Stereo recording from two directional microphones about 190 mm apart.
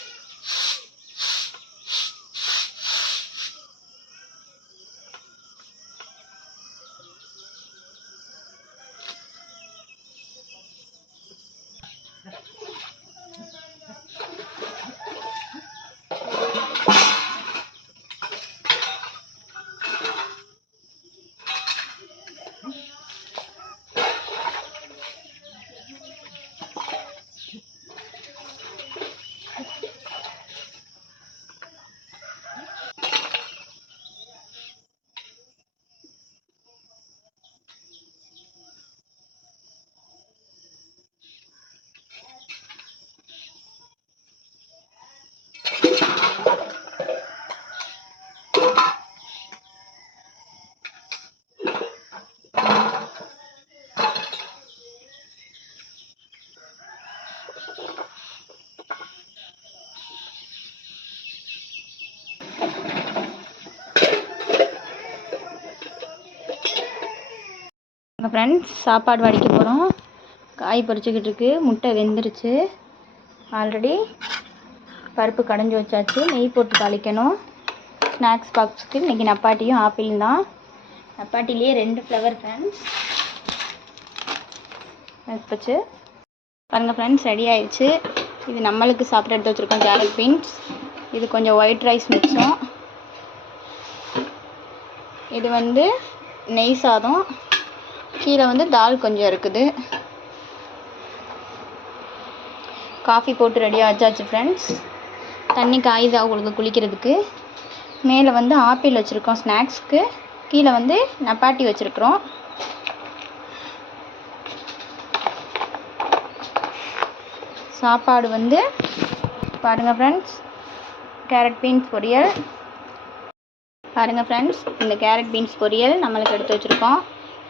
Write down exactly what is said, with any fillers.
Friends, சாப்பாடு வடிக்க போகிறோம். காய் பறிச்சுக்கிட்டு இருக்கு. முட்டை வெந்துருச்சு ஆல்ரெடி. பருப்பு கடைஞ்சி வச்சாச்சு. நெய் போட்டு தாளிக்கணும். ஸ்நாக்ஸ் பாக்ஸுக்கு இன்றைக்கி நப்பாட்டியும் ஆப்பிளும் தான். நப்பாட்டிலேயே ரெண்டு ஃப்ளவர் ஃப்ரெண்ட்ஸ் வச்சு பாருங்கள் ஃப்ரெண்ட்ஸ், ரெடி ஆயிடுச்சு. இது நம்மளுக்கு சாப்பிட எடுத்து வச்சுருக்கோம் கேரட் பீன்ஸ். இது கொஞ்சம் ஒயிட் ரைஸ் மிச்சம். இது வந்து நெய் சாதம். கீழே வந்து தால் கொஞ்சம் இருக்குது. காஃபி போட்டு ரெடியாக வச்சாச்சு ஃப்ரெண்ட்ஸ். தண்ணி காயுது அவங்களுக்கு குளிக்கிறதுக்கு. மேலே வந்து ஆப்பிள் வச்சுருக்கோம் ஸ்நாக்ஸ்க்கு. கீழே வந்து நப்பாட்டி வச்சுருக்குறோம். சாப்பாடு வந்து பாருங்கள் ஃப்ரெண்ட்ஸ், கேரட் பீன்ஸ் பொரியல். பாருங்கள் ஃப்ரெண்ட்ஸ், இந்த கேரட் பீன்ஸ் பொரியல் நம்மளுக்கு எடுத்து வச்சுருக்கோம்.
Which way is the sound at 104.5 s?
25° right (ahead or behind).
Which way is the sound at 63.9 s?
20° left (ahead or behind).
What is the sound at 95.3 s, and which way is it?
Speech, 10° left (ahead or behind).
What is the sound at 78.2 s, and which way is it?
A woman's voice, 5° left (ahead or behind).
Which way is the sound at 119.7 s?
5° left (ahead or behind).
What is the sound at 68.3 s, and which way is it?
A woman's voice, 5° left (ahead or behind).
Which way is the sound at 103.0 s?
5° right (ahead or behind).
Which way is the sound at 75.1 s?
15° left (ahead or behind).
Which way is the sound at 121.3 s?
5° left (ahead or behind).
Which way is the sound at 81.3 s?
40° left (ahead or behind).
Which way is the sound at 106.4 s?
Centre (ahead or behind).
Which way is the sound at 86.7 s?
10° left (ahead or behind).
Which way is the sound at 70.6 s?
5° left (ahead or behind).